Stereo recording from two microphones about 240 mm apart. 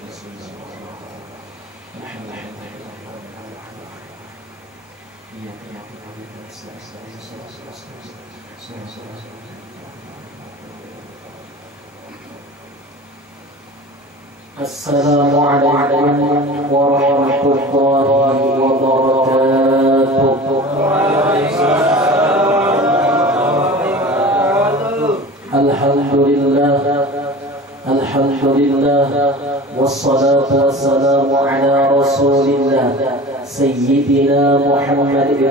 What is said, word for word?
Assalamualaikum warahmatullahi wabarakatuh. Alhamdulillah, alhamdulillah, wassalatu wassalamu ala rasulillah Sayyidina Muhammad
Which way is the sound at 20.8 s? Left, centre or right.
Centre.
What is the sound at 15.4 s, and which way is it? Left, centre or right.
Speech, centre.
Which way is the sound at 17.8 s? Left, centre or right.
Centre.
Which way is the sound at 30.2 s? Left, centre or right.
Centre.